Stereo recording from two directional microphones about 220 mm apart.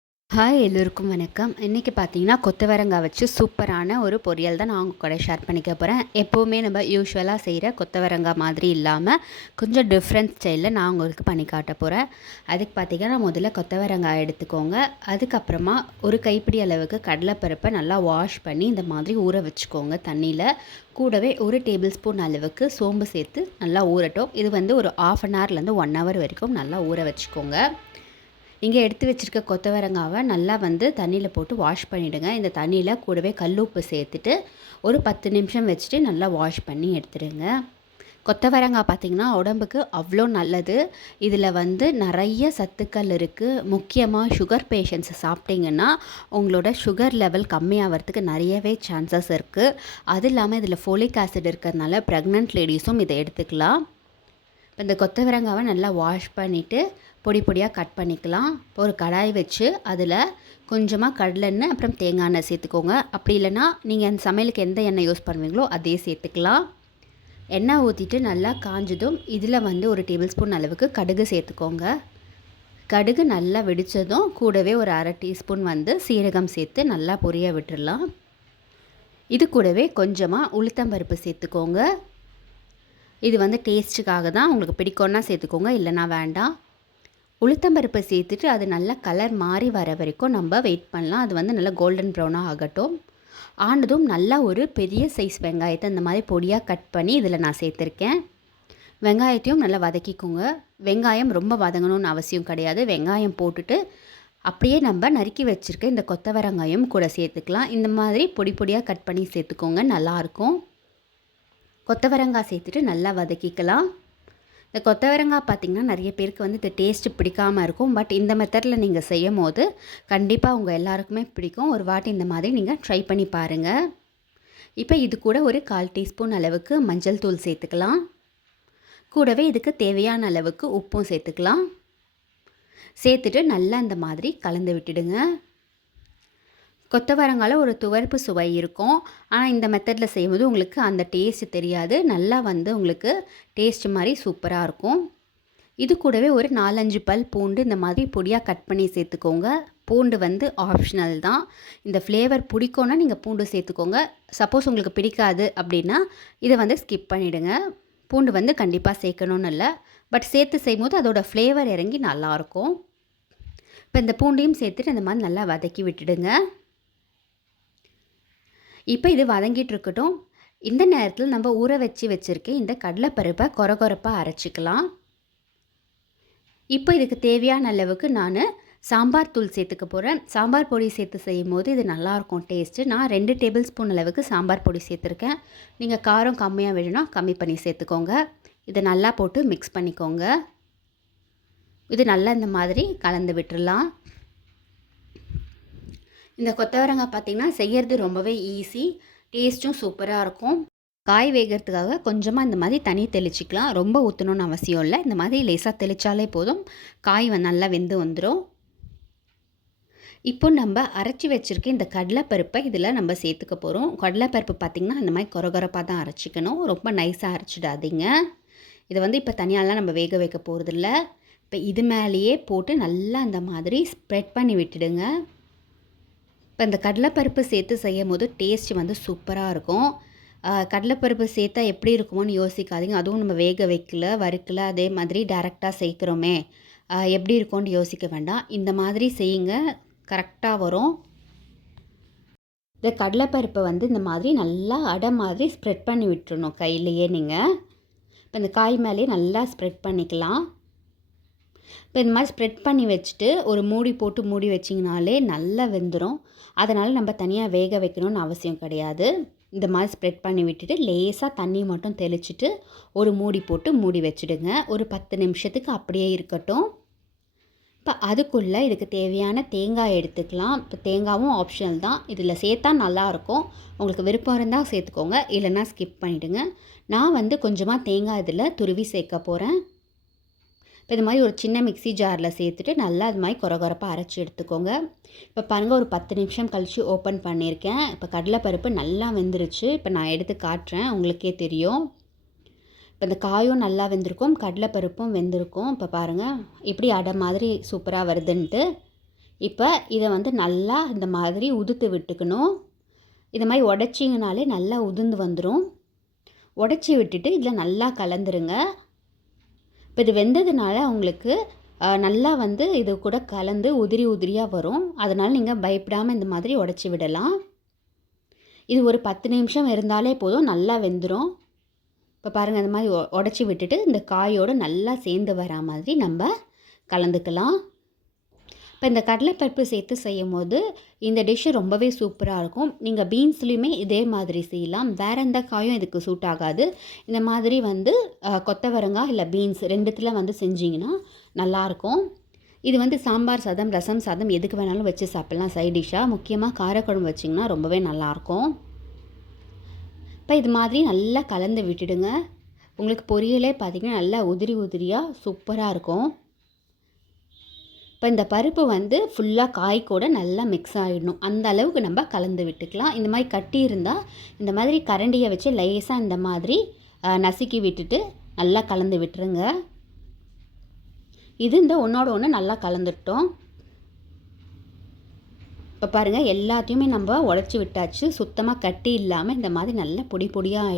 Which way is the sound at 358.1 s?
30° left (ahead or behind).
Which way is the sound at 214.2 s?
40° left (ahead or behind).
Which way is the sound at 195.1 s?
45° left (ahead or behind).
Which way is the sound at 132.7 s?
45° left (ahead or behind).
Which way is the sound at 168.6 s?
45° left (ahead or behind).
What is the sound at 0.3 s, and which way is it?
Speech, 50° left (ahead or behind).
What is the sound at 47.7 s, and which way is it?
A woman's voice, 50° left (ahead or behind).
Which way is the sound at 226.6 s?
40° left (ahead or behind).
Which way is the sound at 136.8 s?
45° left (ahead or behind).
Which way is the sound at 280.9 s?
30° left (ahead or behind).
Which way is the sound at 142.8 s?
45° left (ahead or behind).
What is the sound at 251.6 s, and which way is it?
Speech, 30° left (ahead or behind).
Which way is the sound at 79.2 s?
45° left (ahead or behind).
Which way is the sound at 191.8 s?
45° left (ahead or behind).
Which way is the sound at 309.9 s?
30° left (ahead or behind).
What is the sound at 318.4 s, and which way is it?
A woman's voice, 30° left (ahead or behind).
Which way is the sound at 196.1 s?
45° left (ahead or behind).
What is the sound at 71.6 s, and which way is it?
Speech, 45° left (ahead or behind).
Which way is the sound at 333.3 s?
30° left (ahead or behind).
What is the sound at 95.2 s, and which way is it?
Speech, 45° left (ahead or behind).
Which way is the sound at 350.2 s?
30° left (ahead or behind).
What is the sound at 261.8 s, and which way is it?
Speech, 30° left (ahead or behind).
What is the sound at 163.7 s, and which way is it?
Speech, 45° left (ahead or behind).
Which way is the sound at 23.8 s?
45° left (ahead or behind).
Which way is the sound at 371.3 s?
25° left (ahead or behind).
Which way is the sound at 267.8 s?
35° left (ahead or behind).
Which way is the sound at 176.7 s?
40° left (ahead or behind).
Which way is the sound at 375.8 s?
30° left (ahead or behind).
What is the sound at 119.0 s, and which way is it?
Speech, 45° left (ahead or behind).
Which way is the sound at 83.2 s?
45° left (ahead or behind).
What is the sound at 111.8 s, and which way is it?
Speech, 50° left (ahead or behind).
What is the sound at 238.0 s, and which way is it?
Speech, 35° left (ahead or behind).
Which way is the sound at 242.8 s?
25° left (ahead or behind).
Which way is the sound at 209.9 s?
40° left (ahead or behind).